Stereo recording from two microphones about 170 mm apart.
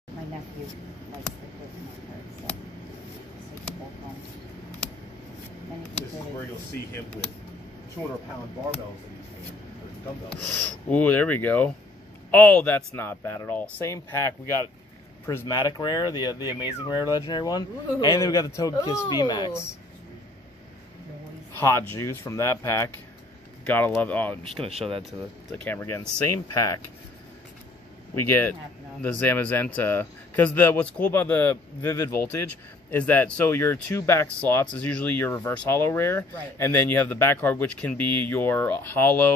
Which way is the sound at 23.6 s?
10° left (ahead or behind).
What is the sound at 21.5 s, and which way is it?
Speech, 15° left (ahead or behind).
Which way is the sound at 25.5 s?
10° left (ahead or behind).